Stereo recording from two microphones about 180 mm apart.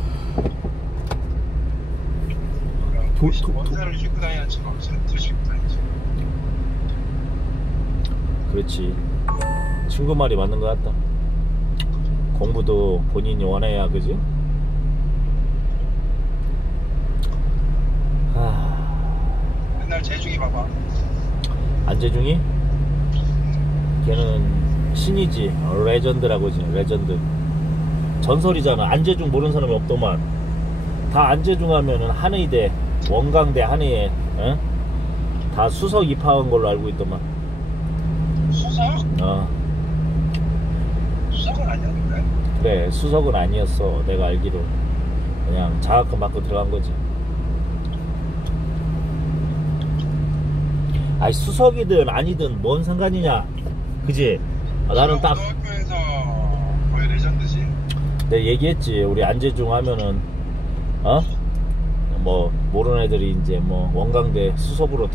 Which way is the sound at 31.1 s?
40° right (ahead or behind).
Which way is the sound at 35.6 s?
35° right (ahead or behind).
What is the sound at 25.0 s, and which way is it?
Speech, 35° right (ahead or behind).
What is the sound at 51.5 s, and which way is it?
Speech, 35° right (ahead or behind).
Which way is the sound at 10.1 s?
30° right (ahead or behind).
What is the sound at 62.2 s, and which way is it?
Speech, 35° right (ahead or behind).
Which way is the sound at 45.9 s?
40° right (ahead or behind).